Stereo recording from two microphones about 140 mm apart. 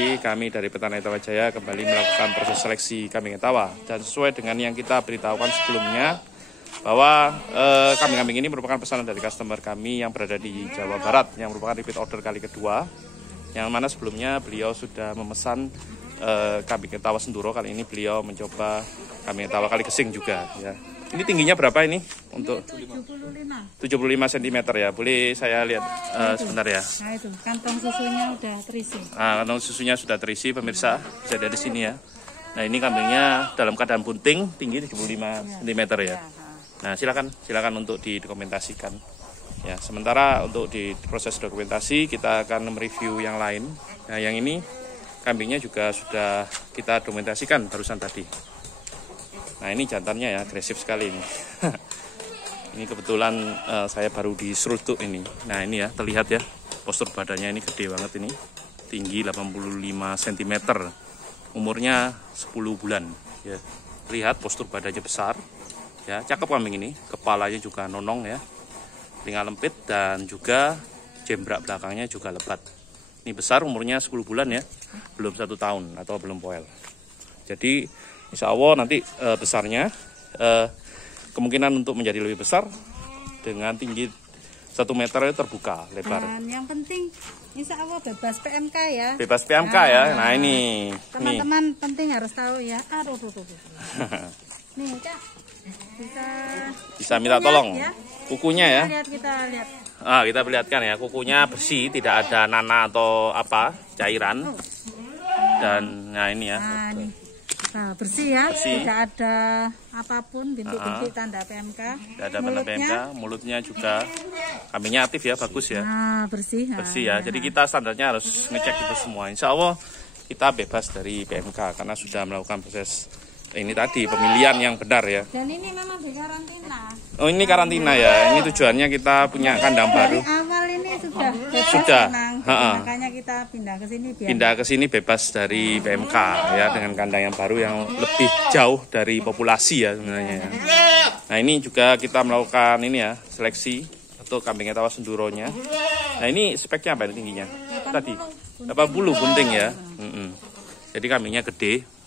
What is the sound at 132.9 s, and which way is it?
A woman's voice, 90° left.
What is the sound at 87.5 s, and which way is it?
Speech, 60° right (ahead or behind).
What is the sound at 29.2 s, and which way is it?
Speech, centre (ahead or behind).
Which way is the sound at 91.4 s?
80° right.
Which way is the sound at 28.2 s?
65° right (ahead or behind).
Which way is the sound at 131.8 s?
5° left (ahead or behind).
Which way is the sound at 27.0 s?
90° right.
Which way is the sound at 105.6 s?
10° left (ahead or behind).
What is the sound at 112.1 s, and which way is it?
Speech, centre (ahead or behind).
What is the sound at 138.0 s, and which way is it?
Speech, centre (ahead or behind).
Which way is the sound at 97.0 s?
Centre (ahead or behind).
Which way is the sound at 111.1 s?
90° right.